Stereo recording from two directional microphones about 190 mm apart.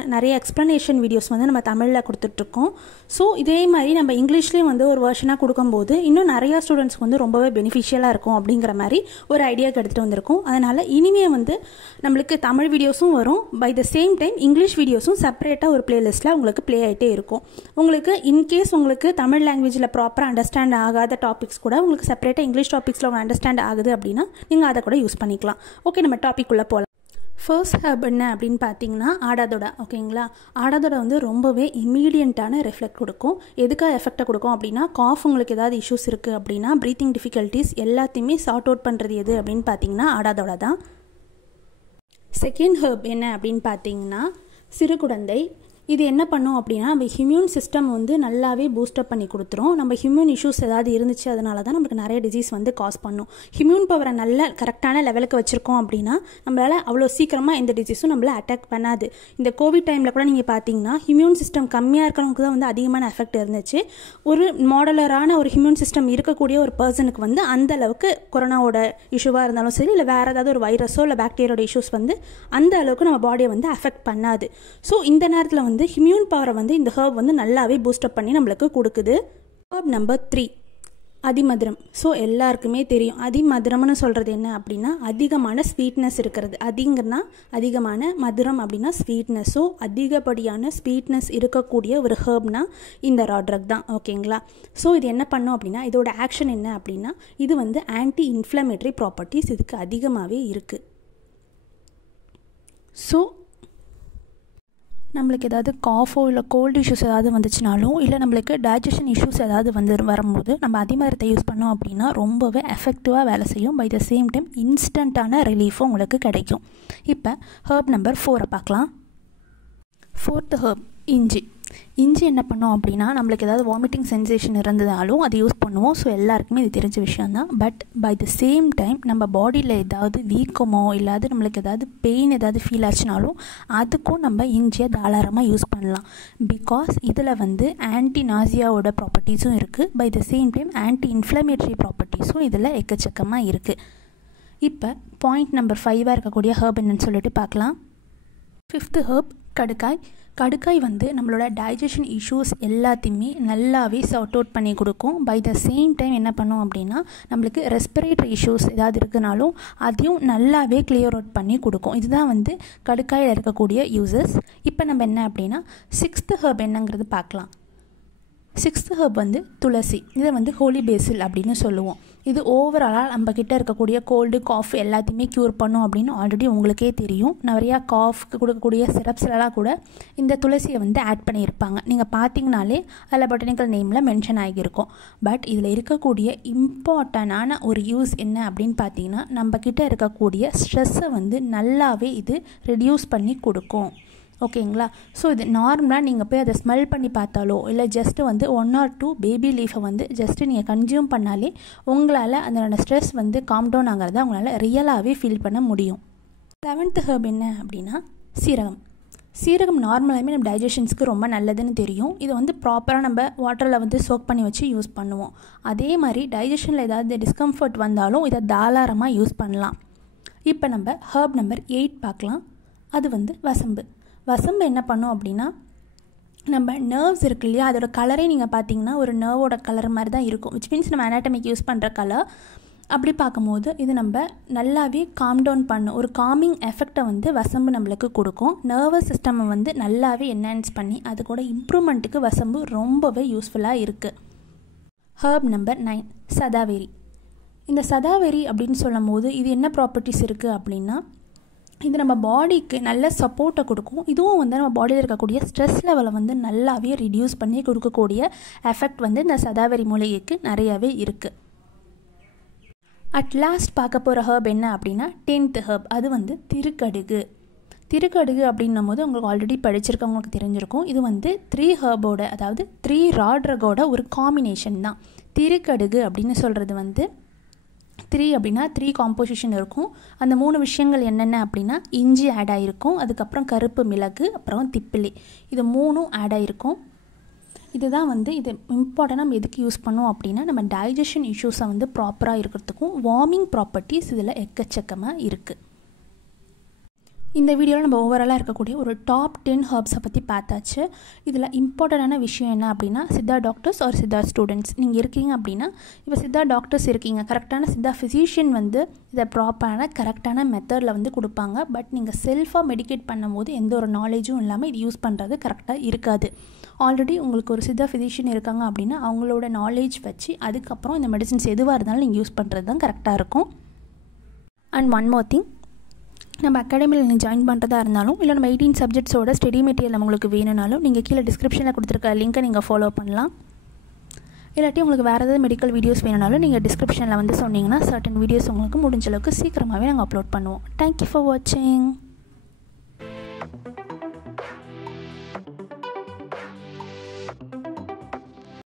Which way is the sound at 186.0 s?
40° left (ahead or behind).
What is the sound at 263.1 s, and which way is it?
A woman's voice, 45° left (ahead or behind).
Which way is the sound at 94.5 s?
30° left (ahead or behind).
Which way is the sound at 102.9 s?
45° left (ahead or behind).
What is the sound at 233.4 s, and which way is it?
A woman's voice, 35° left (ahead or behind).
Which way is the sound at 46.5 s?
35° left (ahead or behind).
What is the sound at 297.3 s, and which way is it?
A woman's voice, 40° left (ahead or behind).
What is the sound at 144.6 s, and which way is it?
A woman's voice, 45° left (ahead or behind).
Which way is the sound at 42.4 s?
40° left (ahead or behind).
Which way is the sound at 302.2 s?
45° left (ahead or behind).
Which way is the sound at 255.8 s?
40° left (ahead or behind).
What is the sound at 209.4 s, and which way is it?
A woman's voice, 40° left (ahead or behind).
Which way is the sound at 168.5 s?
40° left (ahead or behind).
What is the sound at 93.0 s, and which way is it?
A woman's voice, 40° left (ahead or behind).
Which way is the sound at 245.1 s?
45° left (ahead or behind).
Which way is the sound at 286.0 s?
40° left (ahead or behind).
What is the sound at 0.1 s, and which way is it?
A woman's voice, 40° left (ahead or behind).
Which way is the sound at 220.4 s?
40° left (ahead or behind).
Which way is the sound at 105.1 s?
45° left (ahead or behind).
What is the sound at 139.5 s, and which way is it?
A woman's voice, 55° left (ahead or behind).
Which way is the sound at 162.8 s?
50° left (ahead or behind).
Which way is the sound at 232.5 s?
40° left (ahead or behind).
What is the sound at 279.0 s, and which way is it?
A woman's voice, 40° left (ahead or behind).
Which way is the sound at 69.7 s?
40° left (ahead or behind).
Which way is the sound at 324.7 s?
50° left (ahead or behind).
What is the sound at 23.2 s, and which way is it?
A woman's voice, 45° left (ahead or behind).